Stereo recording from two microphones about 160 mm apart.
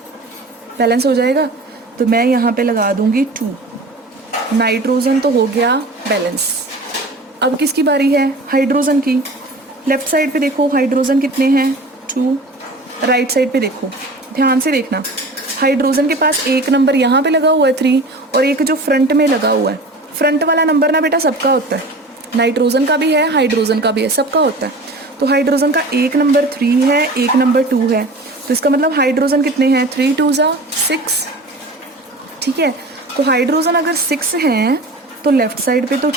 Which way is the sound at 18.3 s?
80° right.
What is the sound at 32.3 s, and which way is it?
A woman's voice, 90° right.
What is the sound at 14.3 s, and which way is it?
A woman's voice, 75° right (ahead or behind).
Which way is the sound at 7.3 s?
90° right.